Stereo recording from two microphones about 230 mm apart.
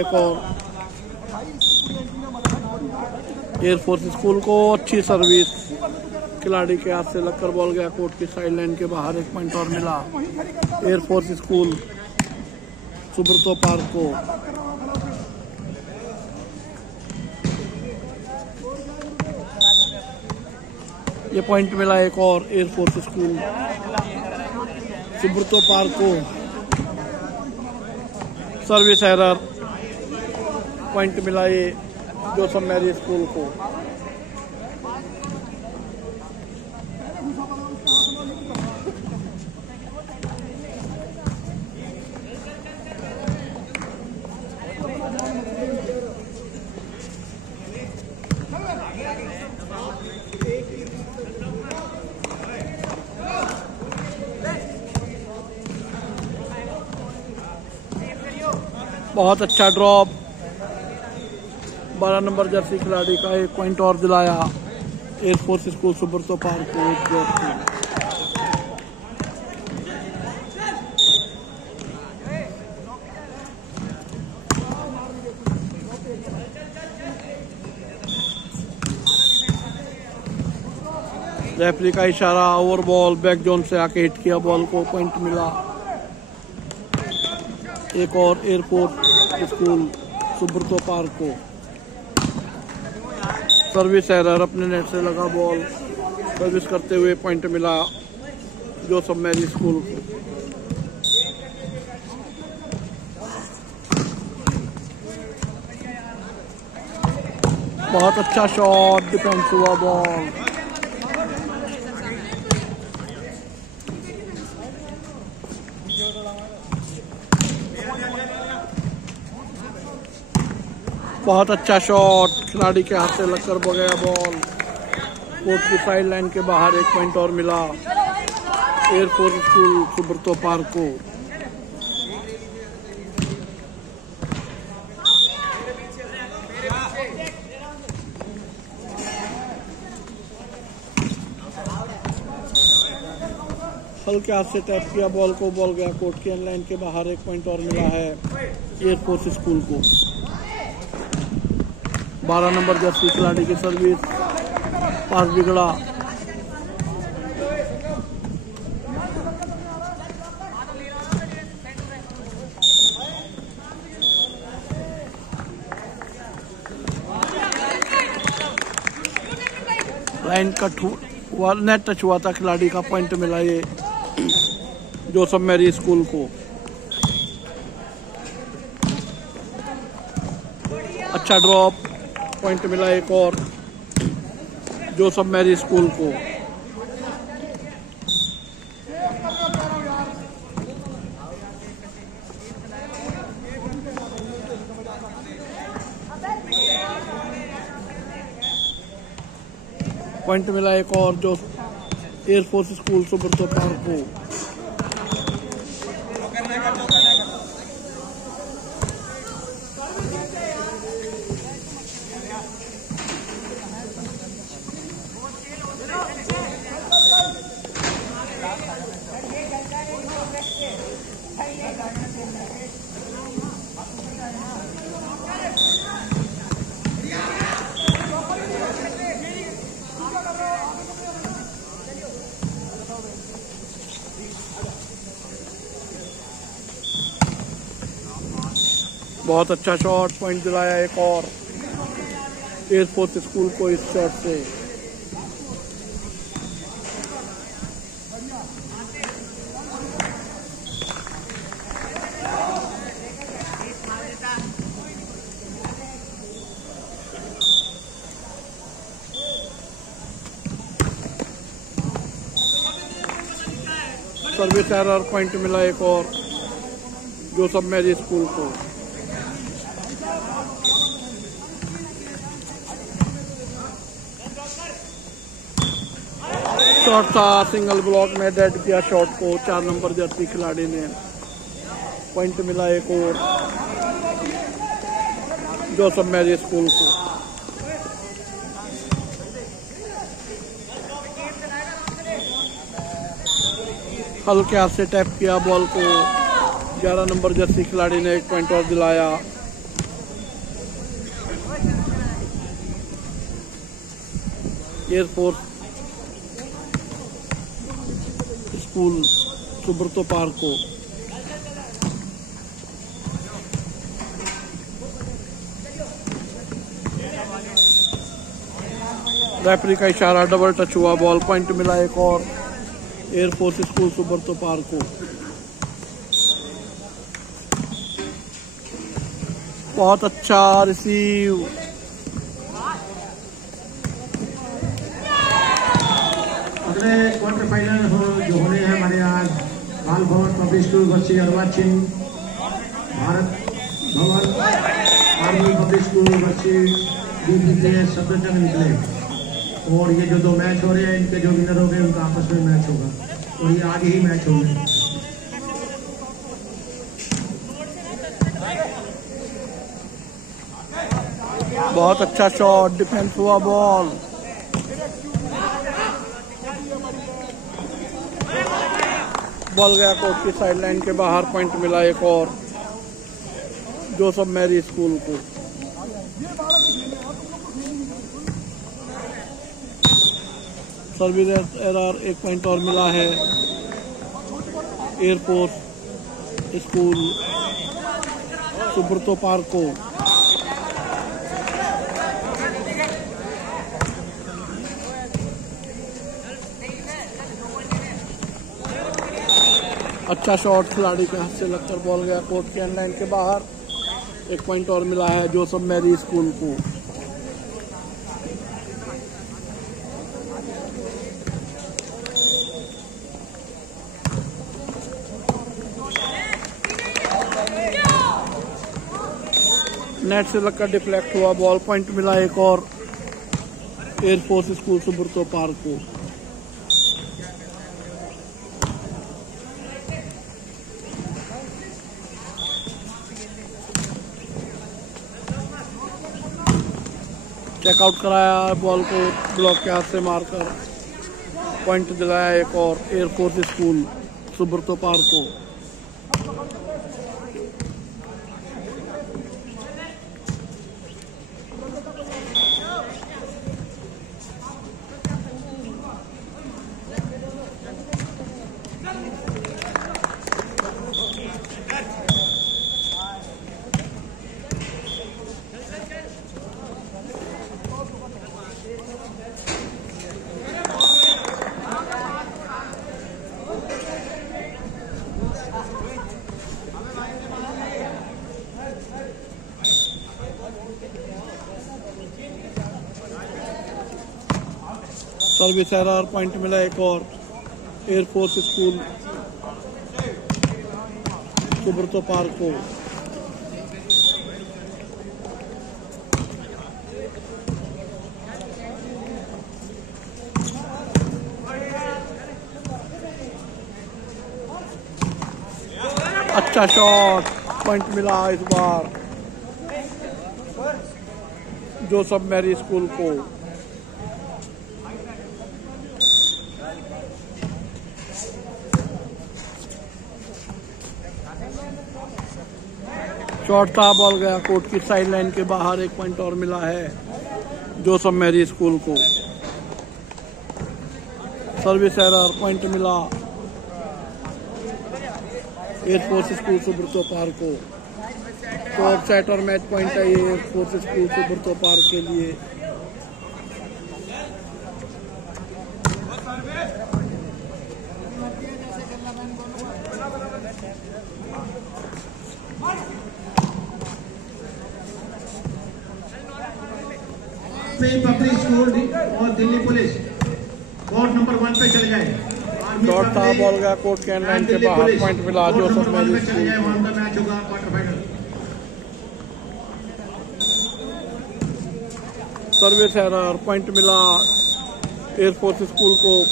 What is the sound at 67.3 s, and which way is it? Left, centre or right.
Speech, centre.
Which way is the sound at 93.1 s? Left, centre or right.
Centre.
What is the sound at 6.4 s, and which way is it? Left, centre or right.
Speech, centre.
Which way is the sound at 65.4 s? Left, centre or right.
Left.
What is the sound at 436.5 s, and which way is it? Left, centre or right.
Basketball bounce, centre.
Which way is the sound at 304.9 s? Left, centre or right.
Centre.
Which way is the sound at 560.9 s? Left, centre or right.
Left.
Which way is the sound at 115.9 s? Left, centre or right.
Right.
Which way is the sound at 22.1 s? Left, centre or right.
Left.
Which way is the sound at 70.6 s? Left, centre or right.
Left.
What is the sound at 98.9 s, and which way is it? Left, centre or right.
Speech, centre.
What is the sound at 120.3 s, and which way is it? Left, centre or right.
Basketball bounce, centre.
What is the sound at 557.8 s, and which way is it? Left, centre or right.
Speech, left.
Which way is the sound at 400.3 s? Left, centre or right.
Left.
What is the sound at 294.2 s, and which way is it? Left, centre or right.
Speech, centre.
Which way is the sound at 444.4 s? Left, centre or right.
Centre.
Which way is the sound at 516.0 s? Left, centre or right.
Centre.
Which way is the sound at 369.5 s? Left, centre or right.
Centre.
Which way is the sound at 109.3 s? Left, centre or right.
Right.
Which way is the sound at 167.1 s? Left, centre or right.
Right.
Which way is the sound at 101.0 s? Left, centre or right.
Centre.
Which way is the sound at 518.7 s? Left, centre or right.
Centre.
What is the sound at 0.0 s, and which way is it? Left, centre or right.
Speech, left.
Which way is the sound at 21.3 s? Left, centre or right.
Centre.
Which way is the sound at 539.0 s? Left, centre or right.
Left.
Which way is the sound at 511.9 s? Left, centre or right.
Centre.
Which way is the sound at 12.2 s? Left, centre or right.
Centre.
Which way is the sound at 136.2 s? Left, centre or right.
Right.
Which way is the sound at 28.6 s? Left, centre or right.
Centre.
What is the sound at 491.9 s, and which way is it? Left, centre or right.
Speech, left.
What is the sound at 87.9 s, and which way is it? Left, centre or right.
Speech, left.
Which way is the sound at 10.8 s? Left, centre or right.
Centre.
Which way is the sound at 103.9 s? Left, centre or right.
Right.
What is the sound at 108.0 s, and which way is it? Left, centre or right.
Speech, centre.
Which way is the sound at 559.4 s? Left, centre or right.
Left.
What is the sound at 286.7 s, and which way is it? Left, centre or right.
Speech, centre.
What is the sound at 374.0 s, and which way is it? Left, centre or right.
Speech, centre.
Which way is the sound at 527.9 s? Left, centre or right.
Centre.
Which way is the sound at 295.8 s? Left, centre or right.
Right.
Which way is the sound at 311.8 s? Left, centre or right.
Right.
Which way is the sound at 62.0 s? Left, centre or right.
Centre.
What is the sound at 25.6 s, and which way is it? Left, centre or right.
Speech, left.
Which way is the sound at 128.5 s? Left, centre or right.
Right.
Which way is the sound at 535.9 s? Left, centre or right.
Left.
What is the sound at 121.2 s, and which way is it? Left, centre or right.
Speech, centre.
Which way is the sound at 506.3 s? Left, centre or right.
Centre.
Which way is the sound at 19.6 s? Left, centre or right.
Centre.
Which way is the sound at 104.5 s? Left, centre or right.
Right.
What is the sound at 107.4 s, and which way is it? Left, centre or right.
Basketball bounce, centre.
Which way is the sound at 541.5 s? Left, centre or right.
Left.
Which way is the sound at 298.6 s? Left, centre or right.
Centre.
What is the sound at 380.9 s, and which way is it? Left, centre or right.
Speech, left.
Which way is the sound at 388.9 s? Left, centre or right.
Left.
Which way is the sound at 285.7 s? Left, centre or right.
Centre.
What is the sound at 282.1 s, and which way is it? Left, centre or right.
Speech, centre.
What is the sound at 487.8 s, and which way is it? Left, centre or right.
Speech, left.